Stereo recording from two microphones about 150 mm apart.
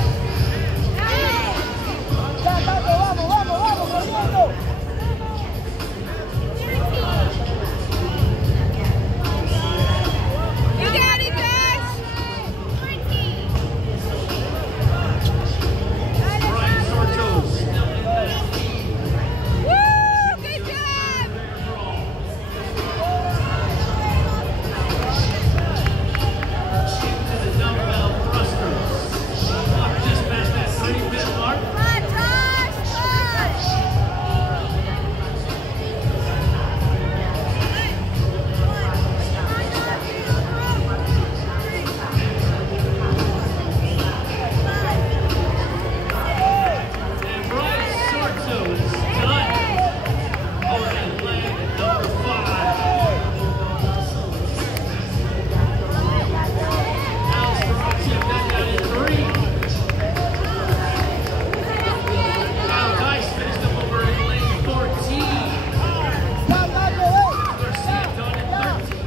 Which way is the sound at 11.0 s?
50° left (ahead or behind).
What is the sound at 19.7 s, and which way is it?
Music, 55° left (ahead or behind).